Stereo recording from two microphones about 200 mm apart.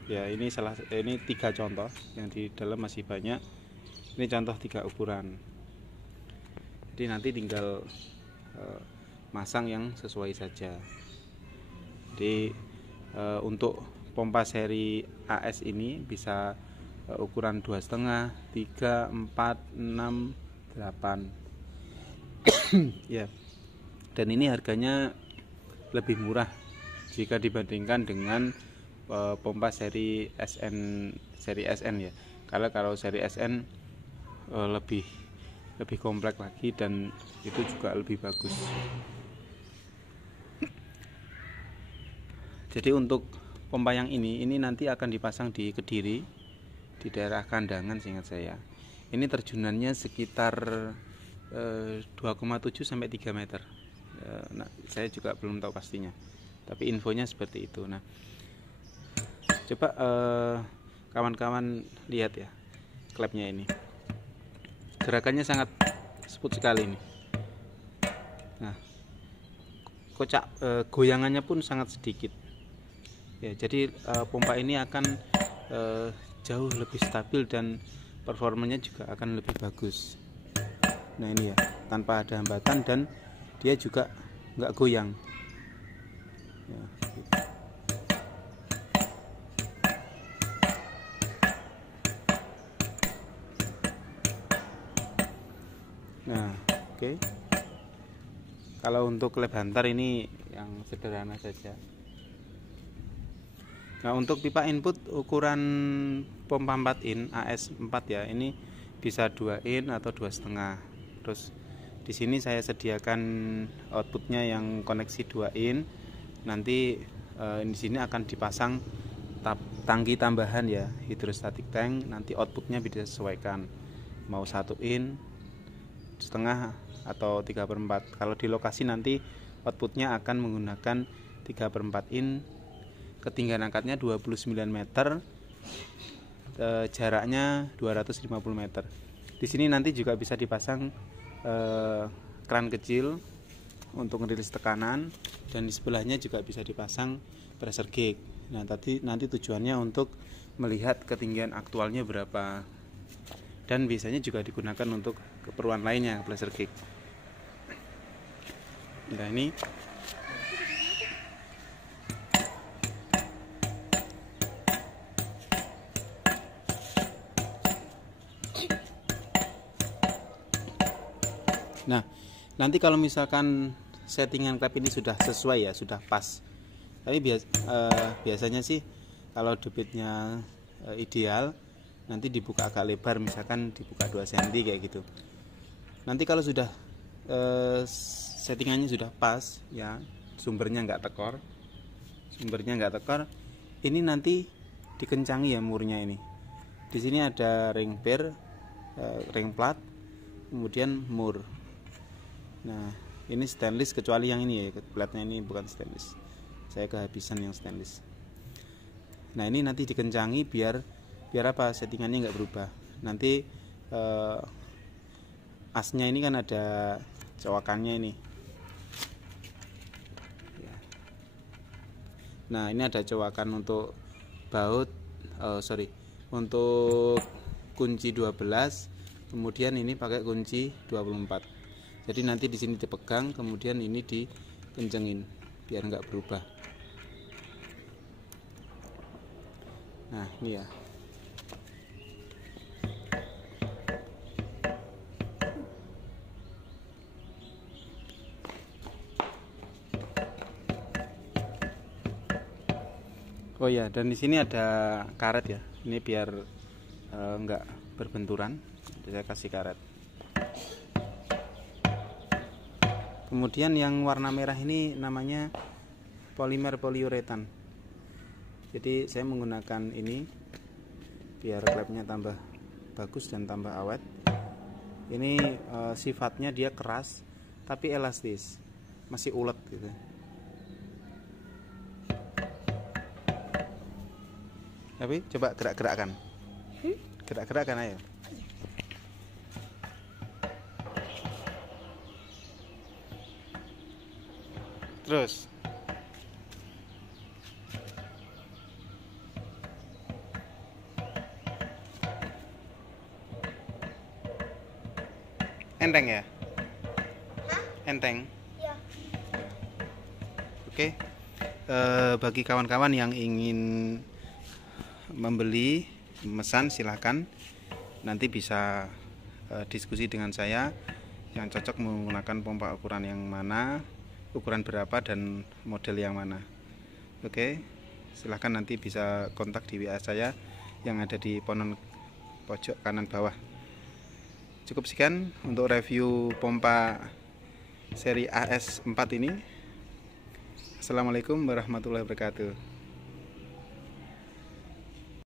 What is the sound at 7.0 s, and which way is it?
Speech, 5° right (ahead or behind).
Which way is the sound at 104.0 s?
5° left (ahead or behind).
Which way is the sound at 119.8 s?
10° left (ahead or behind).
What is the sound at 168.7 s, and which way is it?
Music, 15° right (ahead or behind).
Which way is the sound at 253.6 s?
10° left (ahead or behind).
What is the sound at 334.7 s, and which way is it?
Speech, centre (ahead or behind).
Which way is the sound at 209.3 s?
20° left (ahead or behind).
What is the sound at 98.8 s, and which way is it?
Speech, 10° left (ahead or behind).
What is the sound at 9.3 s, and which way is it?
Speech, centre (ahead or behind).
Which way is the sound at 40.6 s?
15° right (ahead or behind).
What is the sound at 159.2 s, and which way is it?
Speech, 5° left (ahead or behind).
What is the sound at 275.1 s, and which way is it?
Speech, 15° left (ahead or behind).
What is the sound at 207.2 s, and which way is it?
A man's voice, 15° left (ahead or behind).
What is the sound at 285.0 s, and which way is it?
A man's voice, 5° right (ahead or behind).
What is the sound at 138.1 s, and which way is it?
Speech, 5° left (ahead or behind).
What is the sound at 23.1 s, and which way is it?
Speech, 5° right (ahead or behind).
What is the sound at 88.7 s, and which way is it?
Music, 10° right (ahead or behind).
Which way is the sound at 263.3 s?
15° left (ahead or behind).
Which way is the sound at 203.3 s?
20° left (ahead or behind).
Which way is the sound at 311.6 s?
Centre (ahead or behind).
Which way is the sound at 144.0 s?
15° left (ahead or behind).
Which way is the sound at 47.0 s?
5° right (ahead or behind).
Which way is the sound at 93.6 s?
10° right (ahead or behind).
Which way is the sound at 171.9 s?
25° left (ahead or behind).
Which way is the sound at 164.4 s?
10° right (ahead or behind).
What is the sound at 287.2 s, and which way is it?
A man's voice, centre (ahead or behind).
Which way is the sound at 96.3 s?
15° left (ahead or behind).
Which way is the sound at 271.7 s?
15° left (ahead or behind).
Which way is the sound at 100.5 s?
10° right (ahead or behind).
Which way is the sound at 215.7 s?
20° left (ahead or behind).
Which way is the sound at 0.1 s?
Centre (ahead or behind).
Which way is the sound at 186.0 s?
20° left (ahead or behind).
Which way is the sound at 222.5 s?
20° left (ahead or behind).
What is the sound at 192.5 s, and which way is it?
Speech, 10° left (ahead or behind).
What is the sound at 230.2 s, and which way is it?
Speech, 15° left (ahead or behind).